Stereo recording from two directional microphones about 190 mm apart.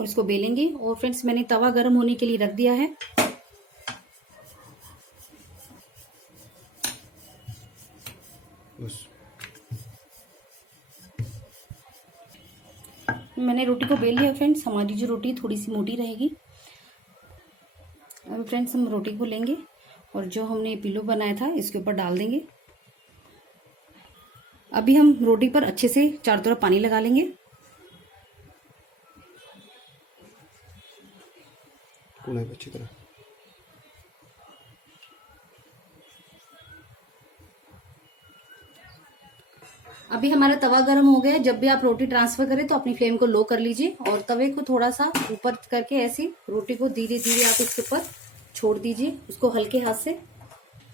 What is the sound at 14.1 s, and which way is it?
A woman's voice, 45° right (ahead or behind).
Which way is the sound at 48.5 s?
40° right (ahead or behind).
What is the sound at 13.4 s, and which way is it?
A woman's voice, 30° right (ahead or behind).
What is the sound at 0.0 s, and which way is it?
A woman's voice, 45° right (ahead or behind).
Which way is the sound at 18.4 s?
30° right (ahead or behind).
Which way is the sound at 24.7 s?
50° right (ahead or behind).